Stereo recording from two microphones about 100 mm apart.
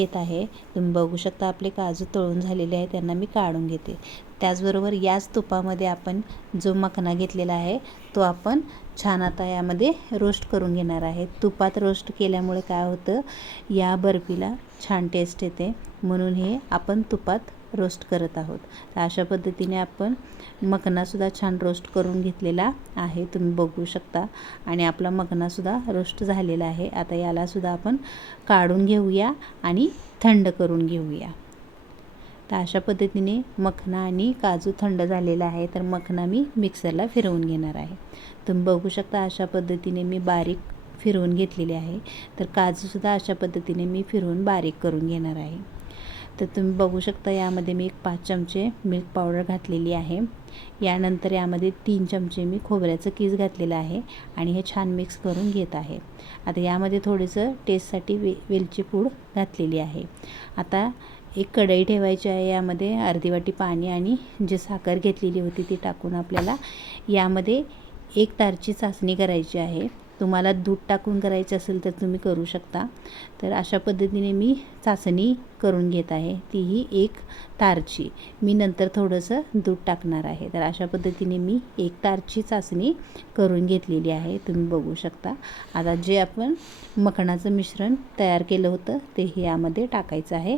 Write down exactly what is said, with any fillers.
येत आहे। तुम्ही बघू शकता आपले काजू तळून झालेले आहे, त्यांना मी काढून घेते। त्याचबरोबर याच तुपामध्ये आपण जो मखना घेतलेला आहे तो आपण छान आता यामध्ये रोस्ट करून घेणार आहे। तुपात रोस्ट केल्यामुळे काय होतं, या बर्फीला छान टेस्ट येते, म्हणून हे आपण तुपात रोस्ट करत आहोत। तर अशा पद्धतीने आपण मखनासुद्धा छान रोस्ट करून घेतलेला आहे, तुम्ही बघू शकता। आणि आपला मखनासुद्धा रोस्ट झालेला आहे। आता यालासुद्धा आपण काढून घेऊया आणि थंड करून घेऊया। तर अशा पद्धतीने मखना आणि काजू थंड झालेला आहे, तर मखना मी मिक्सरला फिरवून घेणार आहे। तुम्ही बघू शकता अशा पद्धतीने मी बारीक फिरवून घेतलेले आहे। तर काजूसुद्धा अशा पद्धतीने मी फिरवून बारीक करून घेणार आहे। तर तुम्ही बघू शकता यामध्ये मी एक पाच चमचे मिल्क पावडर घातलेली आहे। यानंतर यामध्ये तीन चमचे मी खोबऱ्याचं कीस घातलेलं आहे आणि हे छान मिक्स करून घेत आहे। आता यामध्ये थोडंसं टेस्टसाठी वे वेलची पूड घातलेली आहे। आता एक कढई ठेवायची आहे, यामध्ये अर्धी वाटी पाणी आणि जी साखर घेतलेली होती ती टाकून आपल्याला यामध्ये एक तारची चाचणी करायची आहे। तुम्हाला दूध टाकून करायचं असेल तर तुम्ही करू शकता। तर अशा पद्धतीने मी चाचणी करून घेत आहे, तीही एक तारची। मी नंतर थोडंसं दूध टाकणार आहे। तर अशा पद्धतीने मी एक तारची चाचणी करून घेतलेली आहे, तुम्ही बघू शकता। आता जे आपण मखनाचं मिश्रण तयार केलं होतं ते हे यामध्ये टाकायचं आहे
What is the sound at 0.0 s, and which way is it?
A woman's voice, 55° right (ahead or behind).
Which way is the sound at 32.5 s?
50° right (ahead or behind).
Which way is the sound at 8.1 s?
35° right (ahead or behind).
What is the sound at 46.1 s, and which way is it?
A woman's voice, 45° right (ahead or behind).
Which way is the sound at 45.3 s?
55° right (ahead or behind).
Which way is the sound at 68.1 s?
45° right (ahead or behind).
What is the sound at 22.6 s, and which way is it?
Speech, 50° right (ahead or behind).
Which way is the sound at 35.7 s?
45° right (ahead or behind).